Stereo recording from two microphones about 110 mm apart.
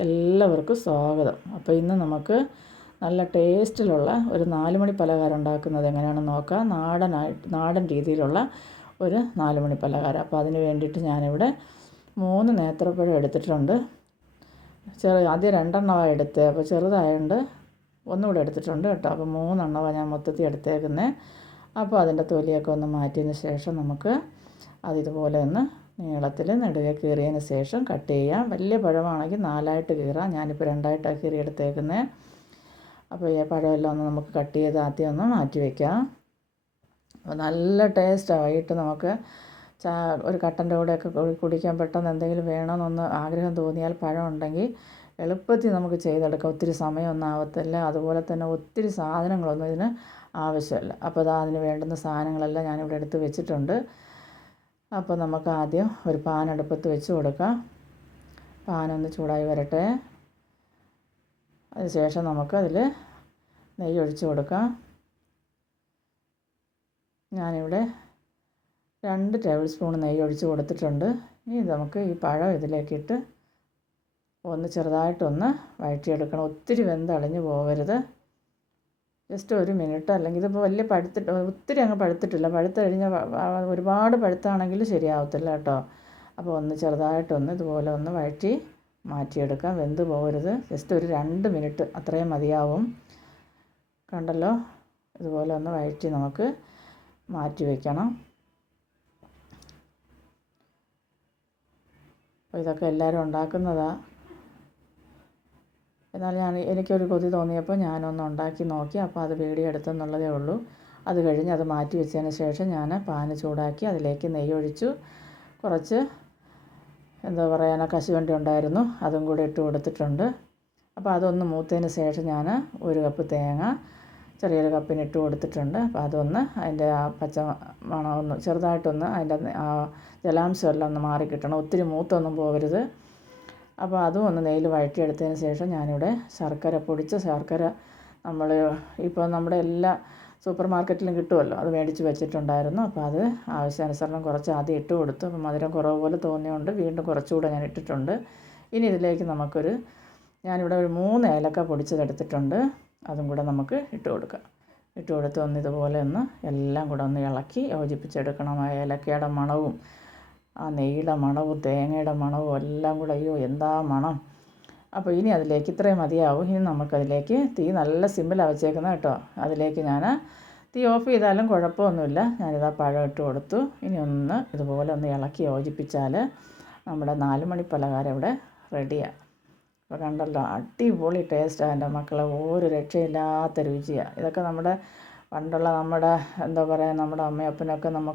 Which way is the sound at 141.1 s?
25° left (ahead or behind).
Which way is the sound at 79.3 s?
30° left (ahead or behind).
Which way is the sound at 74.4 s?
35° left (ahead or behind).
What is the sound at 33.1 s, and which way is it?
Speech, 40° left (ahead or behind).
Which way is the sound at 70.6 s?
35° left (ahead or behind).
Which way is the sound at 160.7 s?
30° left (ahead or behind).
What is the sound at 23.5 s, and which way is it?
A woman's voice, 45° left (ahead or behind).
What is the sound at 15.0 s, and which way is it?
Speech, 50° left (ahead or behind).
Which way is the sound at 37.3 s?
35° left (ahead or behind).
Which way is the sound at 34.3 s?
45° left (ahead or behind).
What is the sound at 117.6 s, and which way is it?
A woman's voice, 35° left (ahead or behind).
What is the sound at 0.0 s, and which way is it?
A woman's voice, 60° left (ahead or behind).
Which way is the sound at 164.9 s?
30° left (ahead or behind).